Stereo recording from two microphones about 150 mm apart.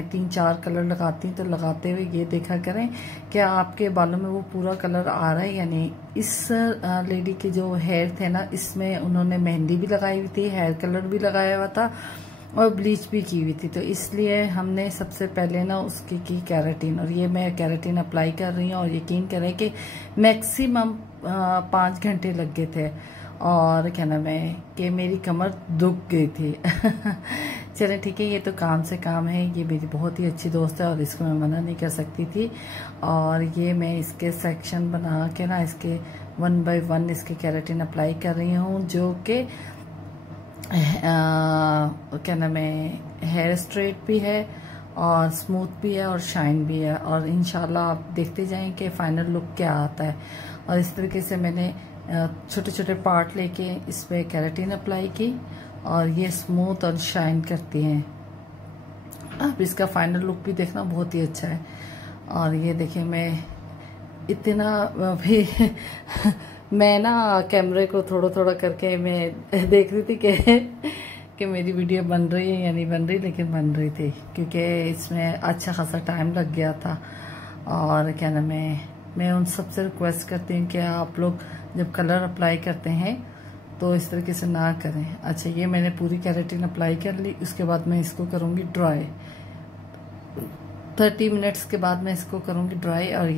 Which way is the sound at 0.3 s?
20° left (ahead or behind).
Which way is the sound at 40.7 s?
25° left (ahead or behind).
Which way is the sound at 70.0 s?
20° left (ahead or behind).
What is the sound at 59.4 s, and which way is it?
A woman's voice, 20° left (ahead or behind).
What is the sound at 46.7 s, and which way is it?
A woman's voice, 20° left (ahead or behind).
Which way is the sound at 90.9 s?
25° left (ahead or behind).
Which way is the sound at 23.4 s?
20° left (ahead or behind).